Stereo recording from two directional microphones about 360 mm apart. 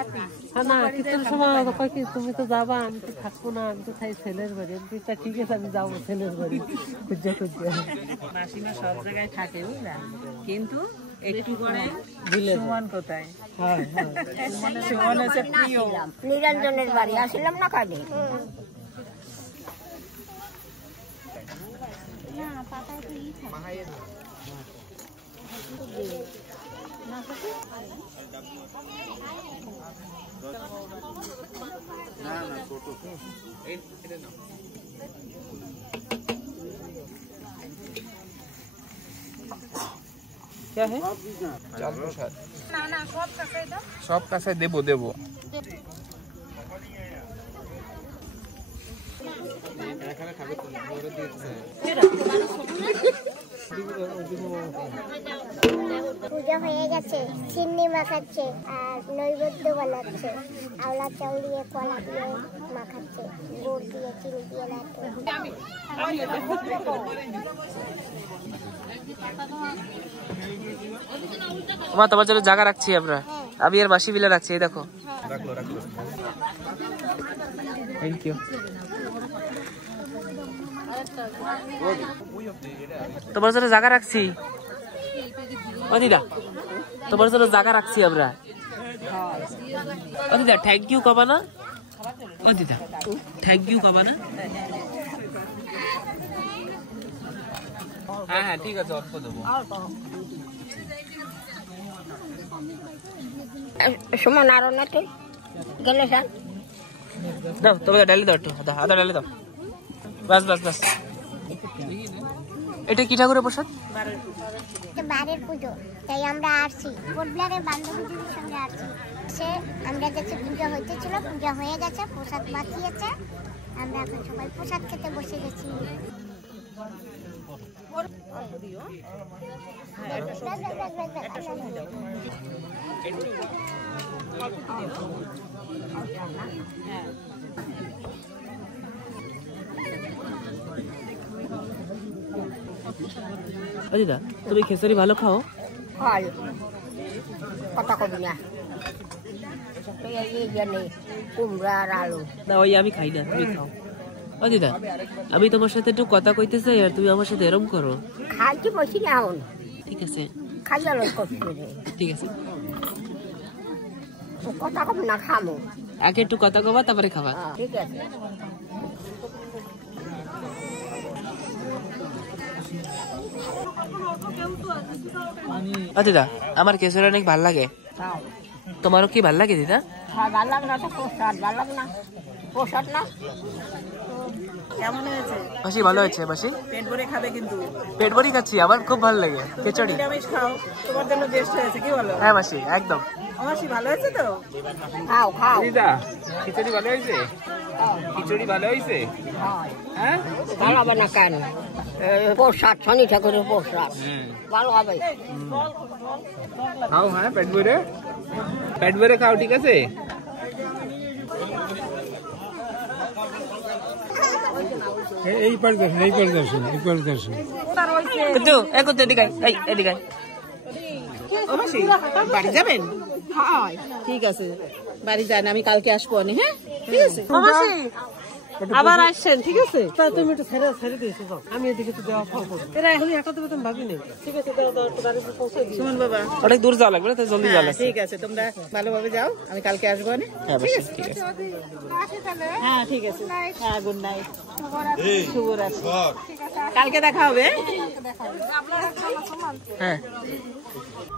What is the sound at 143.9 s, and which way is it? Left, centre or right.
Speech, centre.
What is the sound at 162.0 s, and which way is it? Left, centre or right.
Speech, centre.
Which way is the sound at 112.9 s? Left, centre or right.
Centre.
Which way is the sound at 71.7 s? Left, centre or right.
Centre.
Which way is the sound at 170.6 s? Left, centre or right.
Centre.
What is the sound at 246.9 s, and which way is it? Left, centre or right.
A woman's voice, centre.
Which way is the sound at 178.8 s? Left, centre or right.
Left.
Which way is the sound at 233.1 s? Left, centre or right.
Centre.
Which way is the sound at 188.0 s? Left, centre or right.
Centre.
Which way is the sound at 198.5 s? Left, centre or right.
Centre.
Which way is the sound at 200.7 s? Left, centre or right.
Centre.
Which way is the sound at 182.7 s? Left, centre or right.
Centre.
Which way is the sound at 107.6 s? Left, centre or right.
Left.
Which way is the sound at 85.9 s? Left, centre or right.
Centre.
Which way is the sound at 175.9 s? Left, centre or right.
Centre.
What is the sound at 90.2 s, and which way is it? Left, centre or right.
Speech, centre.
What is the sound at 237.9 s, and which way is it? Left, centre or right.
Speech, centre.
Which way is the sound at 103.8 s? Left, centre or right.
Left.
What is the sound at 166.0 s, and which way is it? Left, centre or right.
Speech, centre.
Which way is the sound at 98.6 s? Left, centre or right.
Centre.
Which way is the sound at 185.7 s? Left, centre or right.
Centre.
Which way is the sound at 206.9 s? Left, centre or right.
Centre.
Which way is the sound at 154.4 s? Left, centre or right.
Centre.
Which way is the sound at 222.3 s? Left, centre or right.
Centre.